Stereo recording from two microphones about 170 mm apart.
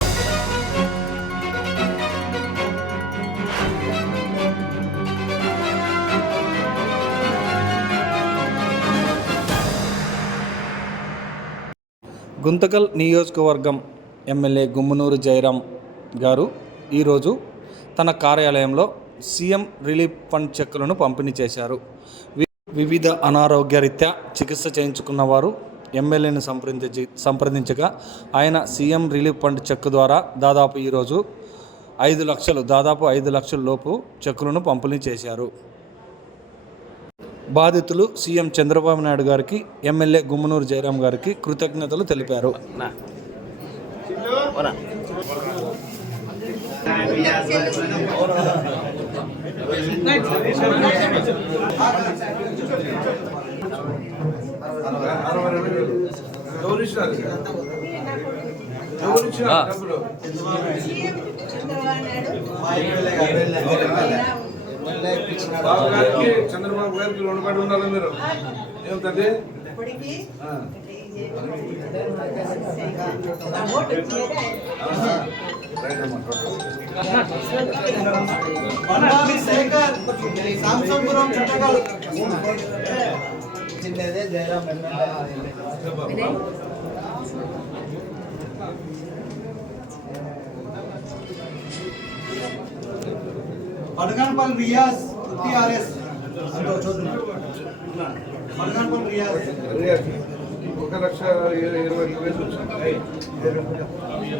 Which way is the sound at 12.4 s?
35° right (ahead or behind).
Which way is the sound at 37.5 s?
35° right (ahead or behind).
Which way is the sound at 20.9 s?
30° right (ahead or behind).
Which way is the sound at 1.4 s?
Centre (ahead or behind).